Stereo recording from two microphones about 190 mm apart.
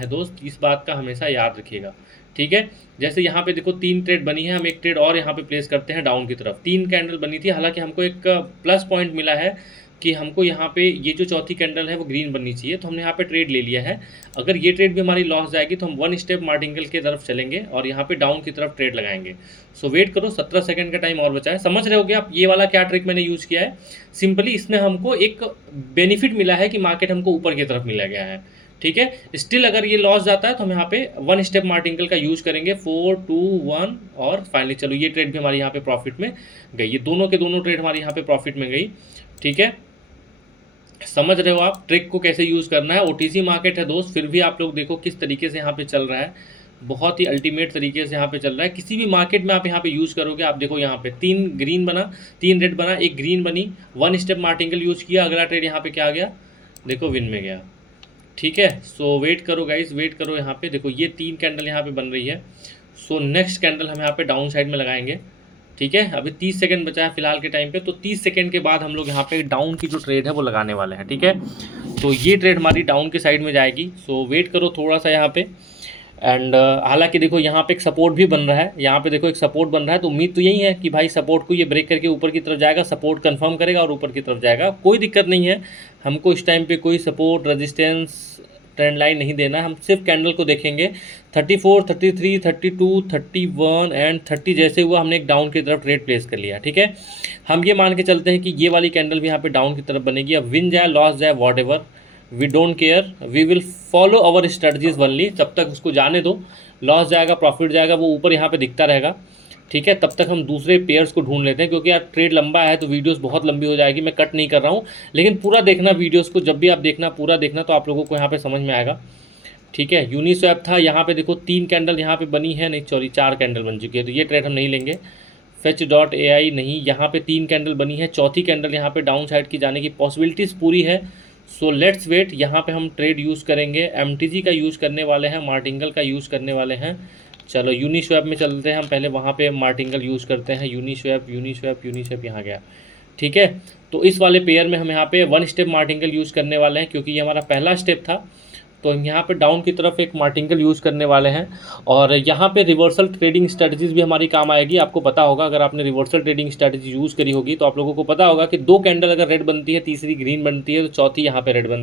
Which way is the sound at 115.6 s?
35° right (ahead or behind).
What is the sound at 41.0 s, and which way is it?
Speech, 45° right (ahead or behind).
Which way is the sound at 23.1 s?
45° right (ahead or behind).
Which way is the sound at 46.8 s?
45° right (ahead or behind).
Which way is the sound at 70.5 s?
5° right (ahead or behind).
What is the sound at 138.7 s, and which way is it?
Speech, 40° right (ahead or behind).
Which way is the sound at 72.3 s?
65° right (ahead or behind).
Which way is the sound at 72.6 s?
40° right (ahead or behind).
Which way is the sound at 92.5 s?
40° right (ahead or behind).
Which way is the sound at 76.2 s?
20° right (ahead or behind).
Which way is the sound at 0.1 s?
45° right (ahead or behind).